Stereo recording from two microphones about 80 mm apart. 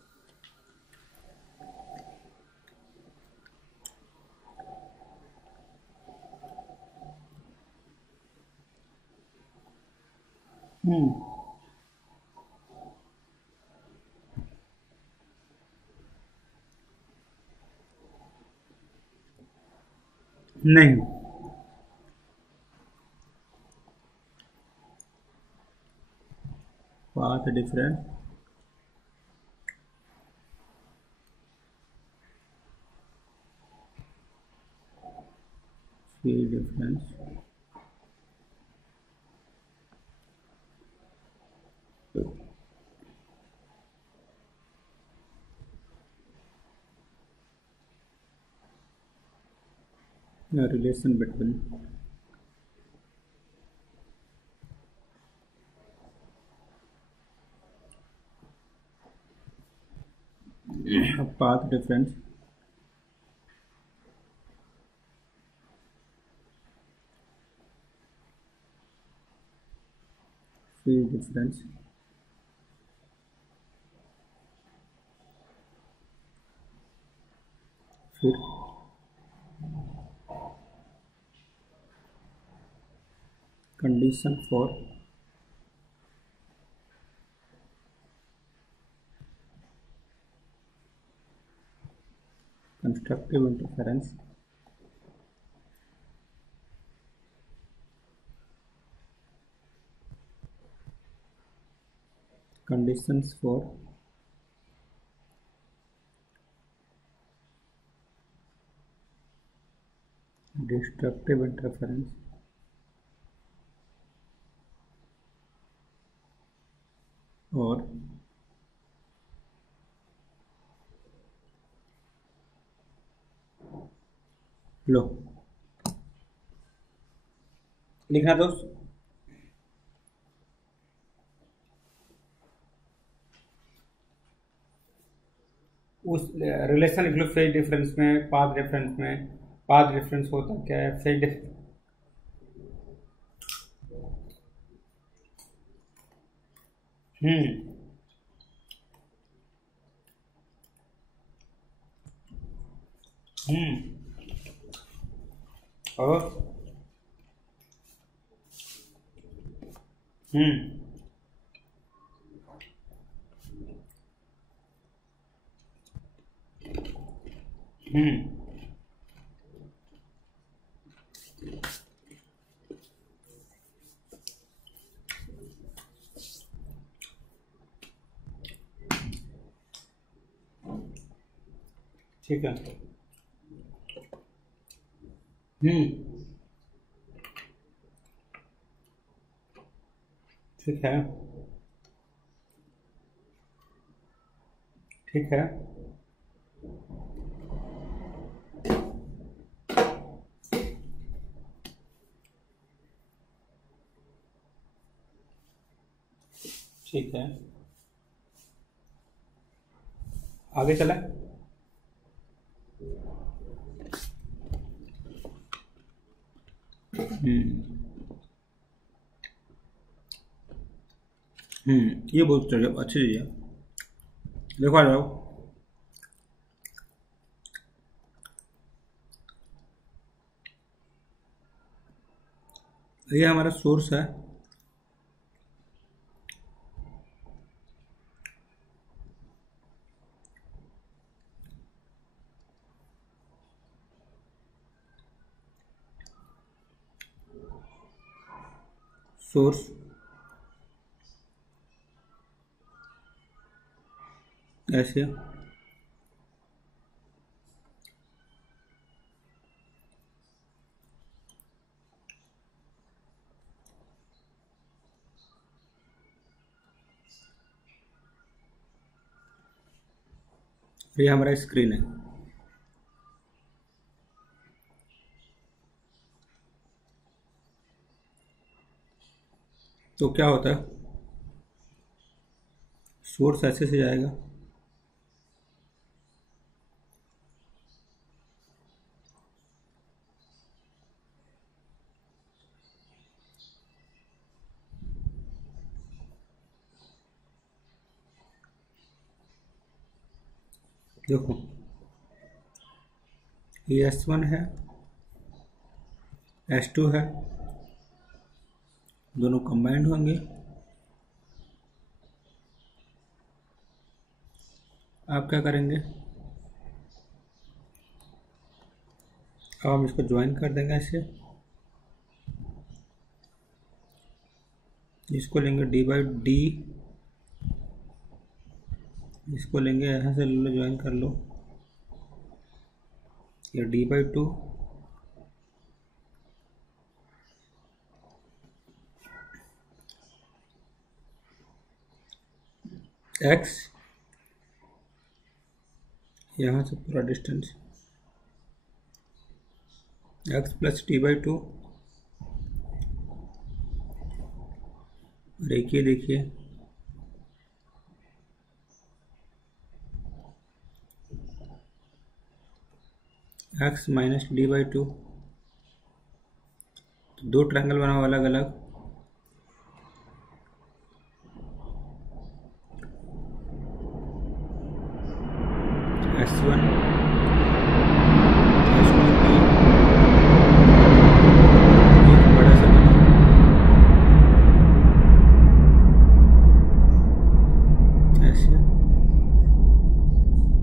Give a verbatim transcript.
Hmm. नहीं। Path difference field difference the relation between a path difference field difference फिर condition for constructive interference conditions for destructive interference और लो लिखना दोस्त। उस relation लिख लो phase difference में, पाथ डिफरेंस में। पाथ डिफरेंस होता क्या है, फेज हम्म हम्म और हम्म हम्म ठीक है। हम्म ठीक है ठीक है ठीक है। आगे चले। हम्म हम्म ये बहुत अच्छी चीज है। देखो आ जाओ, ये हमारा सोर्स है। सोर्स ऐसे ये हमारा स्क्रीन है। तो क्या होता है, सोर्स ऐसे से जाएगा, देखो ये एस वन है, एस टू है, दोनों कंबाइंड होंगे। आप क्या करेंगे, अब हम इसको ज्वाइन कर देंगे ऐसे। इसको लेंगे डी बाई डी, इसको लेंगे यहाँ से लो, ज्वाइन कर लो, या डी बाई टू, एक्स, यहाँ से पूरा distance x plus T by two. देखिए देखिए x minus D by two, तो दो ट्रायंगल बना हुआ अलग अलग। S one S to P एक बड़ा सा बना, ऐसे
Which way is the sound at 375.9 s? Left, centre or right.
Centre.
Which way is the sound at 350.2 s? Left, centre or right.
Centre.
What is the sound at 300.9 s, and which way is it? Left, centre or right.
Speech, right.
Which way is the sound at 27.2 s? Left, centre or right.
Right.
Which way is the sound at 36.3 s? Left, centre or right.
Right.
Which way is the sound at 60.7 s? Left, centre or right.
Right.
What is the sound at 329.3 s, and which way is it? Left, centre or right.
Speech, right.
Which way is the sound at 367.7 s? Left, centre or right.
Centre.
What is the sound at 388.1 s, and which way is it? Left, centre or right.
Music, centre.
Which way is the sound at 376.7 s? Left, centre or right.
Centre.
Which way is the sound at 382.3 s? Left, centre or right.
Centre.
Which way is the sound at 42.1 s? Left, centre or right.
Right.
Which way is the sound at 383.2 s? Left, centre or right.
Centre.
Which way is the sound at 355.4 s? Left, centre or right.
Centre.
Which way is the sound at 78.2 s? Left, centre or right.
Centre.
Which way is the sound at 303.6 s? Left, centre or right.
Right.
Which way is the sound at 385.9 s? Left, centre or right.
Centre.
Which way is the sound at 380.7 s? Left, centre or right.
Centre.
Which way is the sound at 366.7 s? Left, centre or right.
Centre.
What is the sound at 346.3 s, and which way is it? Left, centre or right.
Speech, centre.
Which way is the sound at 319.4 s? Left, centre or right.
Right.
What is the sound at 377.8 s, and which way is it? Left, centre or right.
Vehicle, centre.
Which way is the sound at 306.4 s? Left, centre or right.
Right.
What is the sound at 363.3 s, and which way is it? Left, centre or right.
Speech, centre.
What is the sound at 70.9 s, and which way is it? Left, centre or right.
Speech, right.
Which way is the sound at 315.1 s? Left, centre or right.
Right.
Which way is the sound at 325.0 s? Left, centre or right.
Right.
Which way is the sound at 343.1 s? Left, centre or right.
Centre.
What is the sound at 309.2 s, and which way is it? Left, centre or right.
Speech, right.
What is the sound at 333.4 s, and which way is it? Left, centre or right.
Speech, right.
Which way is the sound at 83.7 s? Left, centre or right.
Right.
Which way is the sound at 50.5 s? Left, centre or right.
Right.